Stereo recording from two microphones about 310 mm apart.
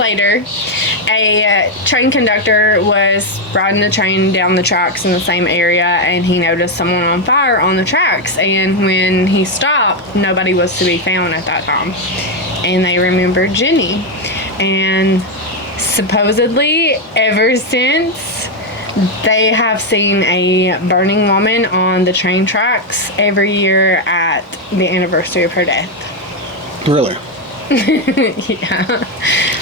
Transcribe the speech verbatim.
later, a uh, train conductor was riding the train down the tracks in the same area, and he noticed someone on fire on the tracks, and when he stopped, nobody was to be found at that time, and they remembered Jenny. And supposedly ever since, they have seen a burning woman on the train tracks every year at the anniversary of her death. Really? Yeah.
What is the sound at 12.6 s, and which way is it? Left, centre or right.
Speech, left.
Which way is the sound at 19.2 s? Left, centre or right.
Left.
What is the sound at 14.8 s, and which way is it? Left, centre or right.
A woman's voice, left.